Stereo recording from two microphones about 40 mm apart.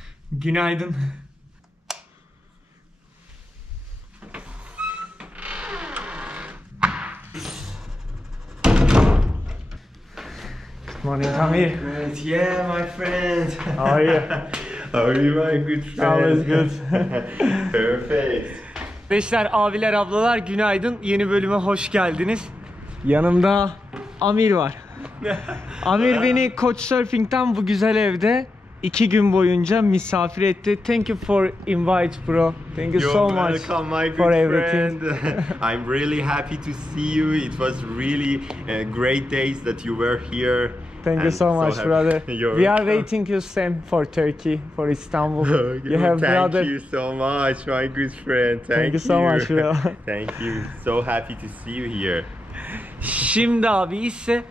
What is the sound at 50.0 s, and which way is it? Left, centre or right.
Speech, right.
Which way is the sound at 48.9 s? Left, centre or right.
Centre.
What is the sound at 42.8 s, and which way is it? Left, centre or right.
Speech, centre.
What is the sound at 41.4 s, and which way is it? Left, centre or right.
Speech, centre.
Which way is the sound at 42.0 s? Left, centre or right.
Right.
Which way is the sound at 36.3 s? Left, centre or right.
Right.